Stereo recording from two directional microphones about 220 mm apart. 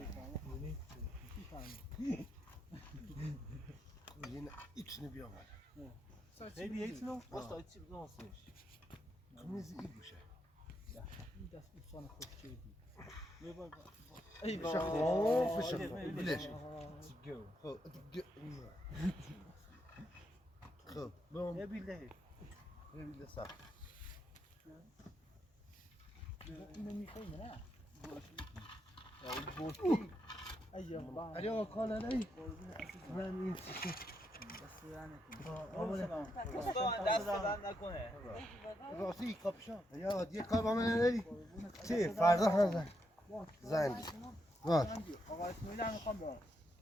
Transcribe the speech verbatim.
İki tane. Yine içini bir var. Maybe jetzt noch? Was da jetzt noch ist? Kırmızı iyi bir şey. Ya, das ist so eine Kochidee. Ne bak. Eyvah. Oo, fışır. Bilir. Go. Go. Go. Go. Ne bildi? Ne bildi sağ. Ne mi koyma ne? Boş. Ya boş. Ay Allah. Alo kal alay. Ben iyi. راستی کاپشن یا دیگه کار با من نداری چی فردا هم زن زن باش آقا اسماعیل هم میخوام برم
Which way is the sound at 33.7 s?
40° left (ahead or behind).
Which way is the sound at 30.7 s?
35° left (ahead or behind).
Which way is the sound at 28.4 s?
20° left (ahead or behind).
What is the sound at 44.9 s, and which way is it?
Speech, 30° left (ahead or behind).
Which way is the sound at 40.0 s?
15° left (ahead or behind).